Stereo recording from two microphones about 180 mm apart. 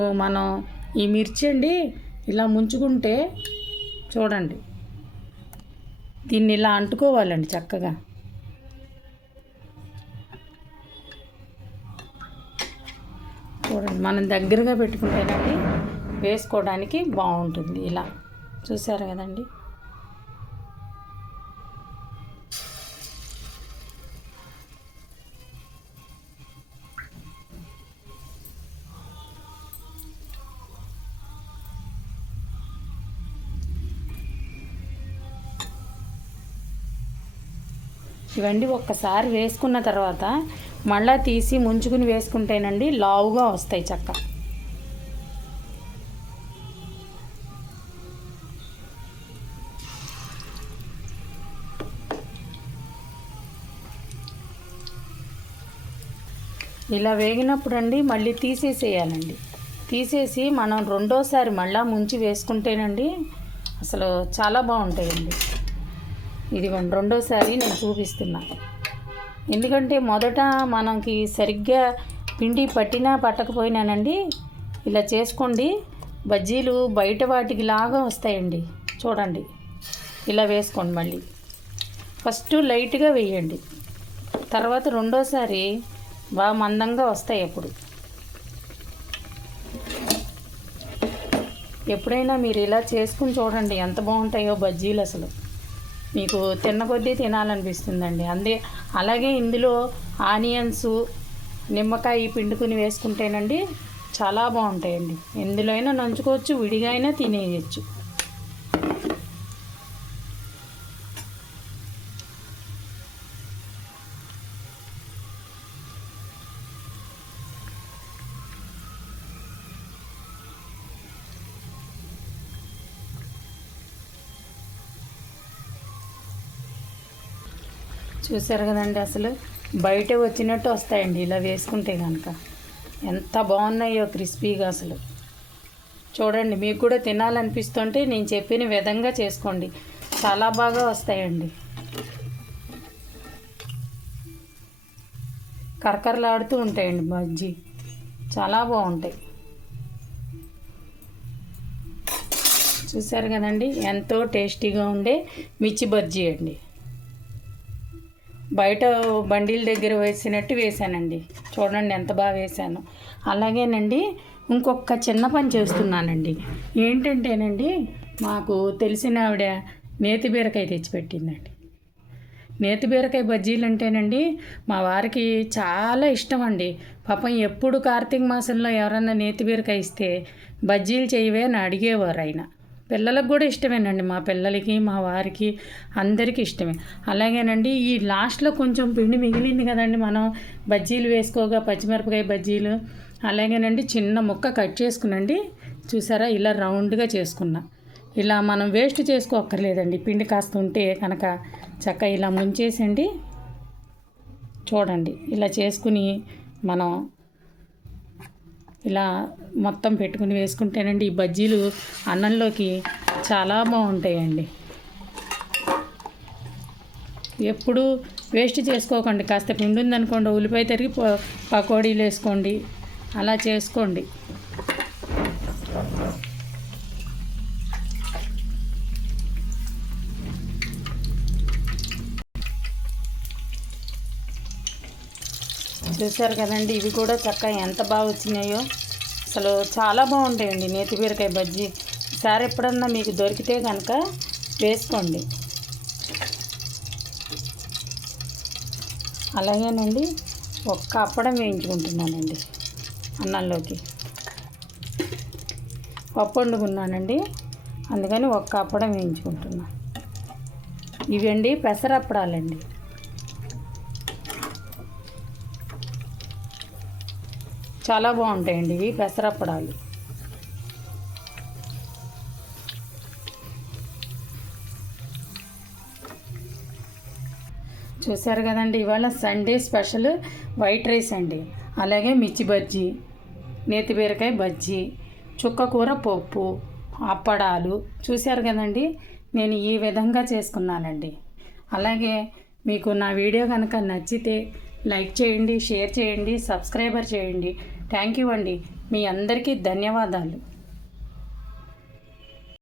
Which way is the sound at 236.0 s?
10° left (ahead or behind).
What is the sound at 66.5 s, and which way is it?
A woman's voice, 5° left (ahead or behind).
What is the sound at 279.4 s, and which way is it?
Speech, 15° left (ahead or behind).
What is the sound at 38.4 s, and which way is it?
A woman's voice, 10° right (ahead or behind).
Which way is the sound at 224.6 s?
15° right (ahead or behind).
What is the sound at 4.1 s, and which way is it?
Speech, 5° left (ahead or behind).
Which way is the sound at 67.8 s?
20° left (ahead or behind).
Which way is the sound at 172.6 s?
5° left (ahead or behind).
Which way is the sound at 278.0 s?
10° left (ahead or behind).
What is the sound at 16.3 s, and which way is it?
A woman's voice, 5° left (ahead or behind).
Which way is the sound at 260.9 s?
10° left (ahead or behind).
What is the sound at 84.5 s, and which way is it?
A woman's voice, centre (ahead or behind).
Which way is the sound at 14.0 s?
5° left (ahead or behind).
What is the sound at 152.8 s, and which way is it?
Speech, 15° left (ahead or behind).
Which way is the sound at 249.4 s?
20° left (ahead or behind).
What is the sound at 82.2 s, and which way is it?
A woman's voice, 5° left (ahead or behind).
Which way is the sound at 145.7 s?
15° left (ahead or behind).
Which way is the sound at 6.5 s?
45° right (ahead or behind).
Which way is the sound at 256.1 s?
15° left (ahead or behind).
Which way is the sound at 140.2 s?
10° left (ahead or behind).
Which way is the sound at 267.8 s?
5° left (ahead or behind).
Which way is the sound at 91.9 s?
10° left (ahead or behind).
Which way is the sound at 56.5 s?
10° left (ahead or behind).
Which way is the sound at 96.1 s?
Centre (ahead or behind).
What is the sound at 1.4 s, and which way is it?
Speech, 15° left (ahead or behind).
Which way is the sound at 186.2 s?
Centre (ahead or behind).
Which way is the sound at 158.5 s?
Centre (ahead or behind).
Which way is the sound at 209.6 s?
5° right (ahead or behind).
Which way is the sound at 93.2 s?
10° left (ahead or behind).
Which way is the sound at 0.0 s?
10° right (ahead or behind).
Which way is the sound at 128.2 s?
10° left (ahead or behind).